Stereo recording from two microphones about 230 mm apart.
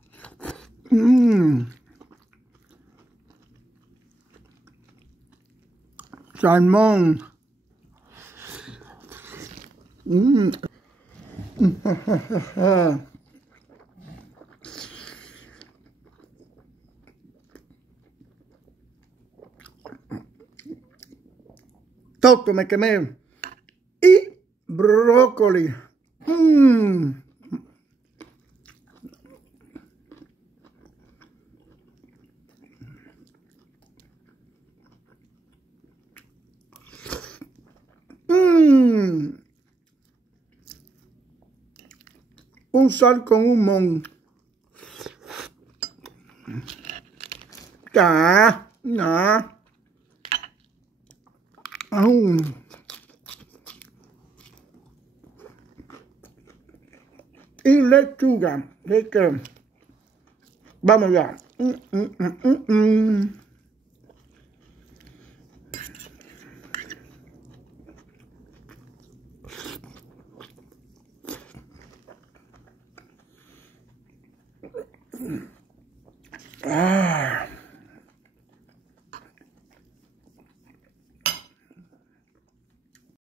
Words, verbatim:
Mmh. Salmon. Mmh. Toto, me quemé. Y brócoli. Mmm. Mmm. Un sal con un mon. Ya, ya. Aún. Y lechuga. Es que vamos ya. Mm, mm, mm, mm, mm. Ah.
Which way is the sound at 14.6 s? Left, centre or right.
Centre.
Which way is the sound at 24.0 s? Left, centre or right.
Centre.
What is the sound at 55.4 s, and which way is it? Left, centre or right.
Dog, centre.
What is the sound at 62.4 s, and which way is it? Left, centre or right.
Humming, centre.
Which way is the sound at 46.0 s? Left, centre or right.
Centre.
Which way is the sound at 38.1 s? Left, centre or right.
Centre.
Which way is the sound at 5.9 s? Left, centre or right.
Centre.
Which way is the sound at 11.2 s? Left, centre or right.
Centre.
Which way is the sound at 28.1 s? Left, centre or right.
Centre.